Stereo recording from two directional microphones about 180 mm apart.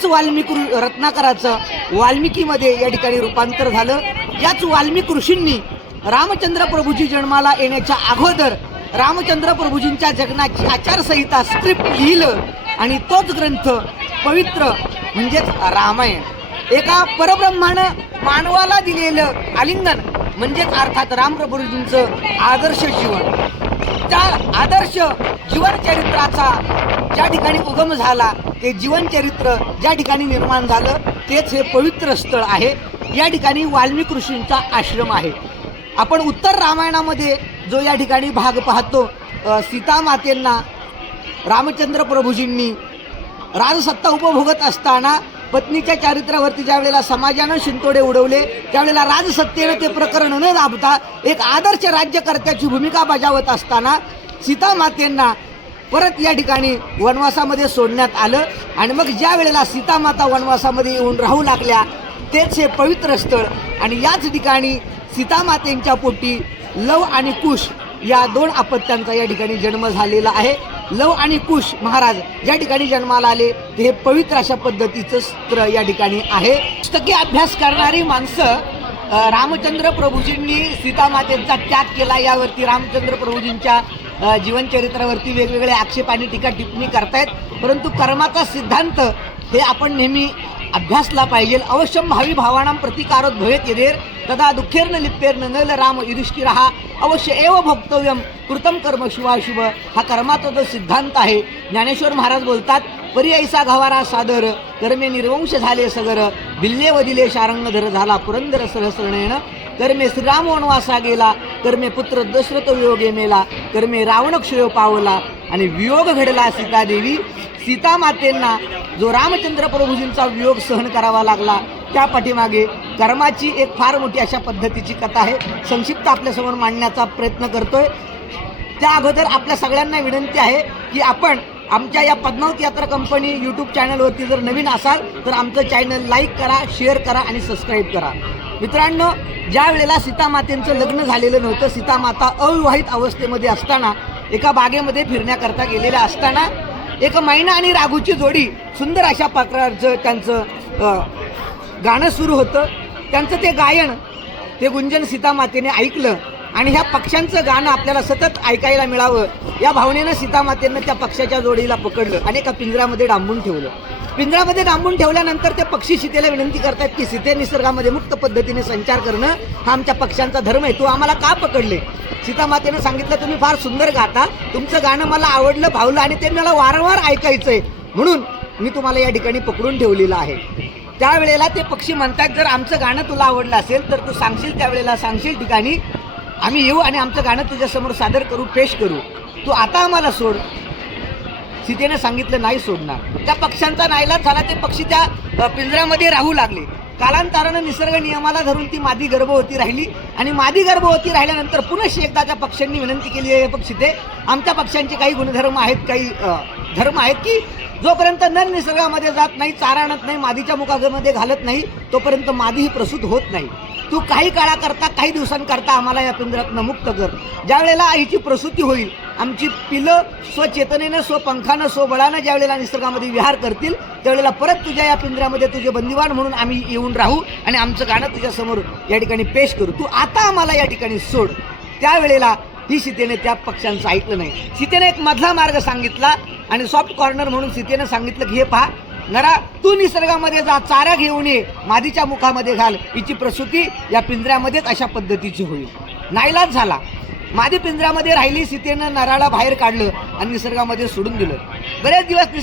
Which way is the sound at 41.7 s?
40° right (ahead or behind).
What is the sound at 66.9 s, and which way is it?
A man's voice, 15° right (ahead or behind).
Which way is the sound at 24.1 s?
10° right (ahead or behind).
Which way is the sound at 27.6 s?
15° right (ahead or behind).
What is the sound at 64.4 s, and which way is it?
A man's voice, 10° right (ahead or behind).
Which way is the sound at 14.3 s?
10° right (ahead or behind).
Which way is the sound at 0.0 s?
15° right (ahead or behind).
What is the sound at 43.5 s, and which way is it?
A man's voice, 15° right (ahead or behind).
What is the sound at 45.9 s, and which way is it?
A man's voice, 10° right (ahead or behind).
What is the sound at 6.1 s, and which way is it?
A man's voice, 15° right (ahead or behind).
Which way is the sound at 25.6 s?
10° right (ahead or behind).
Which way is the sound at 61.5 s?
45° right (ahead or behind).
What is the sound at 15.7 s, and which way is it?
A man's voice, 15° right (ahead or behind).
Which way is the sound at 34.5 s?
10° right (ahead or behind).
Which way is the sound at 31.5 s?
10° right (ahead or behind).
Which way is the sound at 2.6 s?
15° right (ahead or behind).